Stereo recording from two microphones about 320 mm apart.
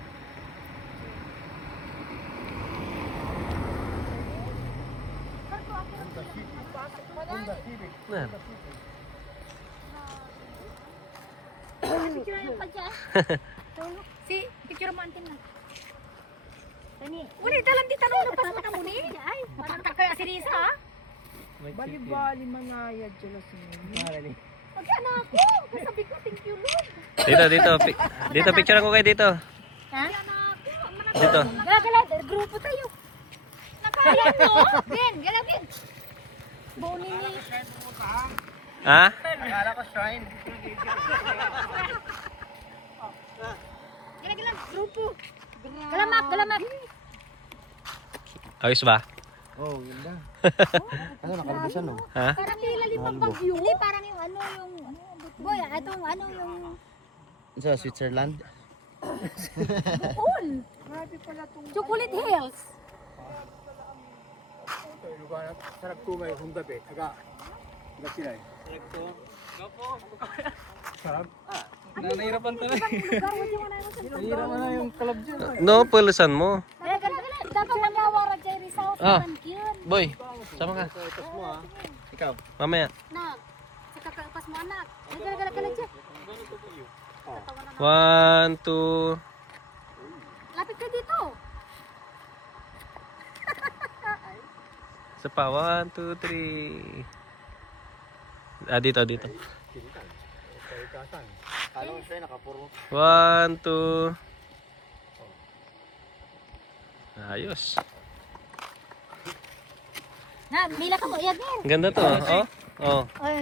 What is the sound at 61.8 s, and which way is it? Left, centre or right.
Speech, centre.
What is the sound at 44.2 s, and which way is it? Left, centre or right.
Speech, right.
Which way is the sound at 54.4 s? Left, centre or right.
Centre.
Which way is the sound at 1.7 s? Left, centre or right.
Right.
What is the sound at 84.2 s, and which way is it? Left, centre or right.
A woman's voice, centre.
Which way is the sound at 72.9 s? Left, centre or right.
Right.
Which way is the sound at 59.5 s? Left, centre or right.
Right.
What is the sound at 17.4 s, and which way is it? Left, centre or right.
Speech, right.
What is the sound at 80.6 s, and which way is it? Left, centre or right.
Speech, centre.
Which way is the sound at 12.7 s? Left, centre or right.
Centre.